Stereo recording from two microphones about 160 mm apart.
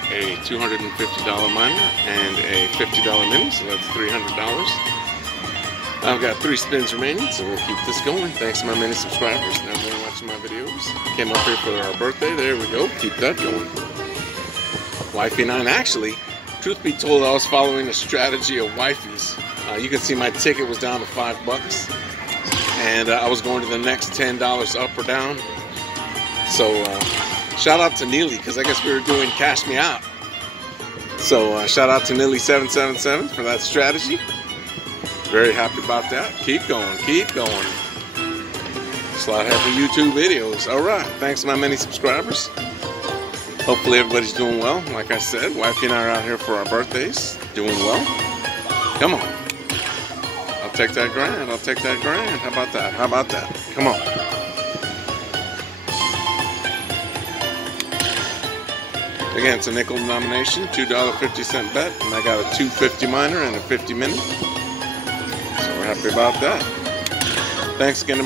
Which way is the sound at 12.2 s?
5° left (ahead or behind).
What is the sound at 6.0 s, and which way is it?
Speech, centre (ahead or behind).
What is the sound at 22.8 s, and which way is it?
Speech, 5° left (ahead or behind).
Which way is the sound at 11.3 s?
10° left (ahead or behind).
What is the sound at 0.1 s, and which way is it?
Speech, centre (ahead or behind).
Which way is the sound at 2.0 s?
5° left (ahead or behind).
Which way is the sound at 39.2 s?
5° left (ahead or behind).